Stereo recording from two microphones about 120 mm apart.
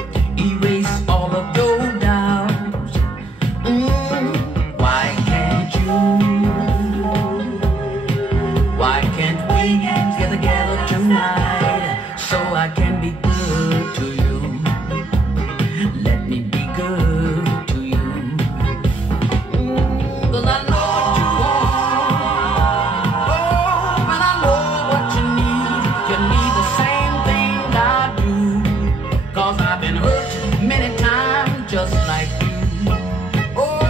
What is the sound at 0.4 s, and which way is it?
Music, 50° left (ahead or behind).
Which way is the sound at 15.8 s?
50° left (ahead or behind).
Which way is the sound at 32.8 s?
50° left (ahead or behind).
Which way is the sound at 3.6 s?
50° left (ahead or behind).